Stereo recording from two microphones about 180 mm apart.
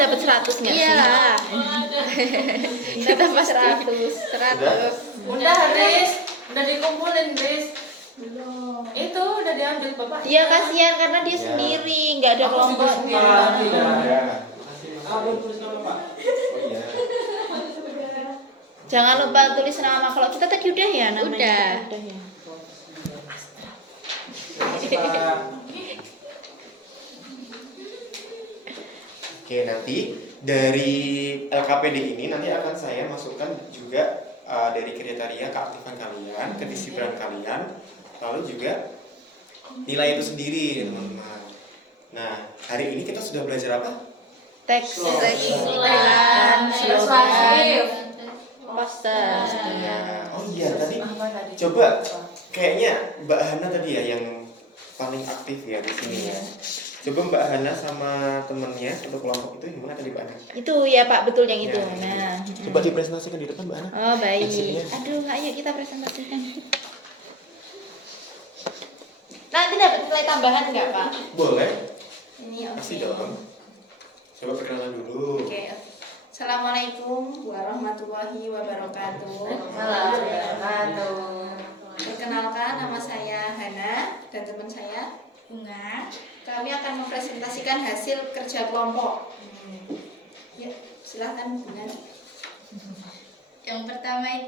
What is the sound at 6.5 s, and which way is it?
A woman's voice, 15° right (ahead or behind).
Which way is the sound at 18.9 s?
40° right (ahead or behind).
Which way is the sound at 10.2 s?
45° right (ahead or behind).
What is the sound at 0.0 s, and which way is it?
A woman's voice, 50° right (ahead or behind).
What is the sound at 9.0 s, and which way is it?
A woman's voice, 15° right (ahead or behind).